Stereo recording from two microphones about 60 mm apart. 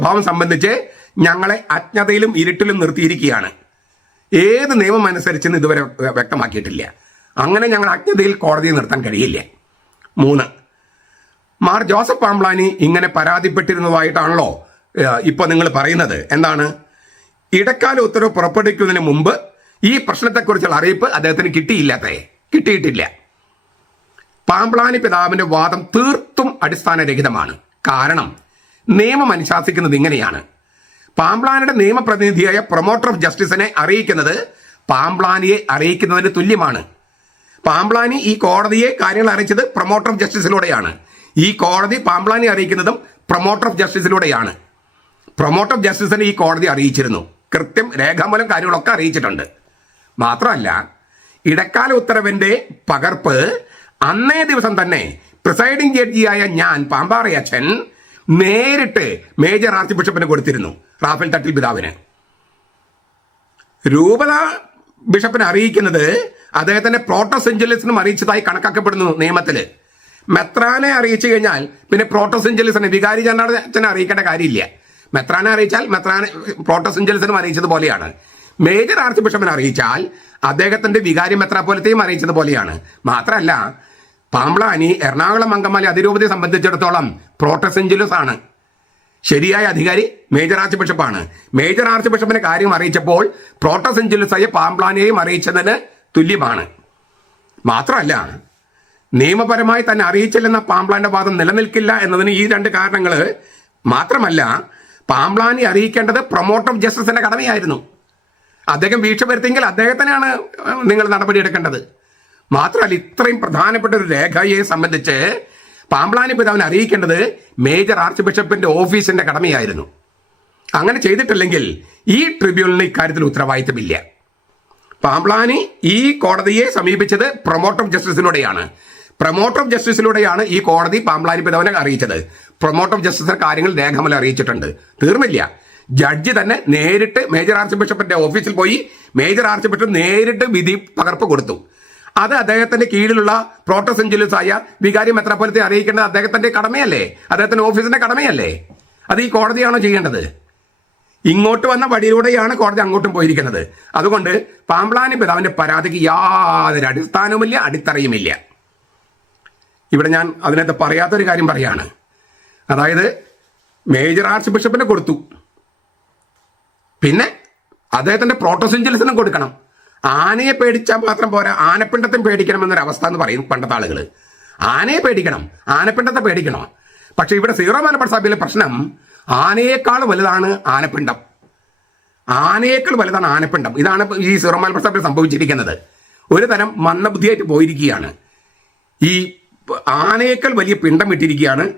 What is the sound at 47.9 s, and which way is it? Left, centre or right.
A man's voice, right.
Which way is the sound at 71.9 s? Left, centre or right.
Right.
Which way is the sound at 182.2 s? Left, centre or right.
Right.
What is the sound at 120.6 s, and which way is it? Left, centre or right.
Speech, right.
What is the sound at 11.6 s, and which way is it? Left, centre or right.
Speech, right.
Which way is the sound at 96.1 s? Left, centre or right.
Right.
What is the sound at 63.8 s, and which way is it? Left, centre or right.
A man's voice, centre.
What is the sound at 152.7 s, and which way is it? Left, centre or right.
Speech, right.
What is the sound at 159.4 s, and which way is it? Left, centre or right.
A man's voice, right.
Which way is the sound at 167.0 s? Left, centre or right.
Centre.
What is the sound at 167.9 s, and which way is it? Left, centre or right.
Speech, right.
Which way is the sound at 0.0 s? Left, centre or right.
Right.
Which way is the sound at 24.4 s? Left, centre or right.
Right.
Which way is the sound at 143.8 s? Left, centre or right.
Right.